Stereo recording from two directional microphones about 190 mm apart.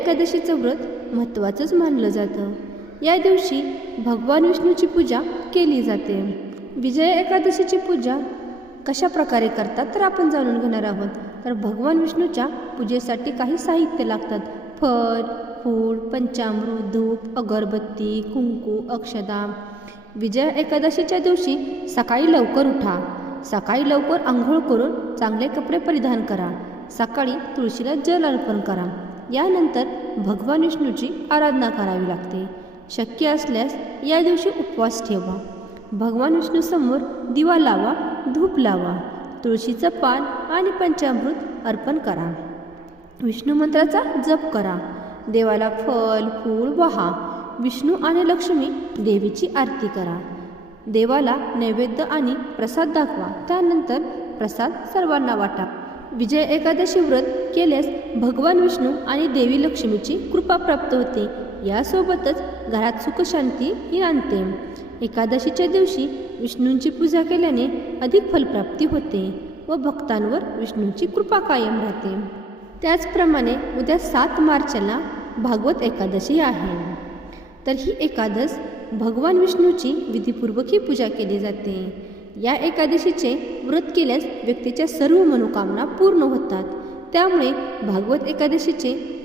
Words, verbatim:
एकादशीचं व्रत महत्त्वाचंच मानलं जातं। या दिवशी भगवान विष्णूची पूजा केली जाते। विजया एकादशीची पूजा कशा प्रकारे करतात तर आपण जाणून घेणार आहोत। तर भगवान विष्णूच्या पूजेसाठी काही साहित्य लागतात। फळ, फूल, पंचामृत, धूप, अगरबत्ती, कुंकू, अक्षदा। विजया एकादशीच्या दिवशी सकाळी लवकर उठा। सकाळी लवकर आंघोळ करून चांगले कपडे परिधान करा। सकाळी तुळशीला जल अर्पण करा। यानंतर भगवान विष्णूची आराधना करावी लागते। शक्य असल्यास या दिवशी उपवास ठेवा। भगवान विष्णूसमोर दिवा लावा, धूप लावा, तुळशीचं पान आणि पंचामृत अर्पण करा। विष्णू मंत्राचा जप करा। देवाला फल फूल वाहा। विष्णू आणि लक्ष्मी देवीची आरती करा। देवाला नैवेद्य आणि प्रसाद दाखवा। त्यानंतर प्रसाद सर्वांना वाटा। विजया एकादशी व्रत केल्यास भगवान विष्णू आणि देवी लक्ष्मीची कृपा प्राप्त होते। यासोबतच घरात सुखशांती ही आणते। एकादशीच्या दिवशी विष्णूंची पूजा केल्याने अधिक फलप्राप्ती होते व भक्तांवर विष्णूंची कृपा कायम राहते। त्याचप्रमाणे उद्या सात मार्चला भागवत एकादशी आहे। तर ही एकादश भगवान विष्णूची विधीपूर्वक ही पूजा केली जाते। या एकादशीचे व्रत केल्यास व्यक्तीच्या सर्व मनोकामना पूर्ण होतात। त्यामुळे भागवत एकादशीचे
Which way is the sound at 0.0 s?
15° right (ahead or behind).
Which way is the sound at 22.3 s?
20° right (ahead or behind).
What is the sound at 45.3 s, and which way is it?
A woman's voice, 15° right (ahead or behind).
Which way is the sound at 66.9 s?
20° right (ahead or behind).